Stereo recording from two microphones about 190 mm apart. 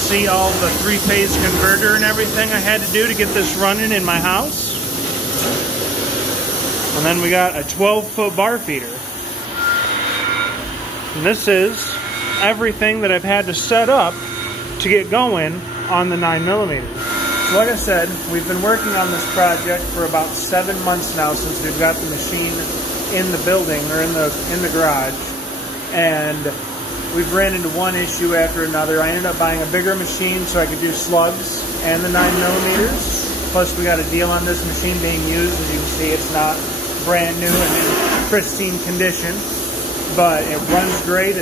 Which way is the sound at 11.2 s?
10° left (ahead or behind).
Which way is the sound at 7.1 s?
Centre (ahead or behind).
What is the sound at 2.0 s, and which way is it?
Speech, centre (ahead or behind).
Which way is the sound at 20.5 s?
15° left (ahead or behind).